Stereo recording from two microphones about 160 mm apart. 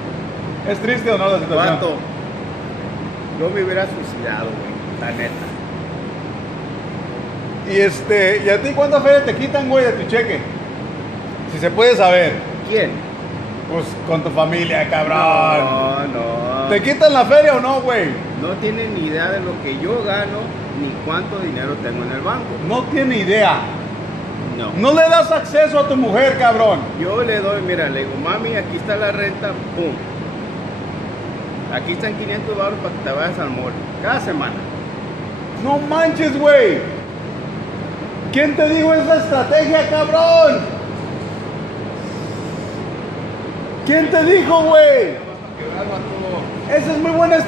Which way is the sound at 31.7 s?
20° right (ahead or behind).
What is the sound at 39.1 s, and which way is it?
A man's voice, 15° left (ahead or behind).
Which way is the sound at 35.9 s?
Centre (ahead or behind).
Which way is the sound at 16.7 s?
5° left (ahead or behind).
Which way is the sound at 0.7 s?
Centre (ahead or behind).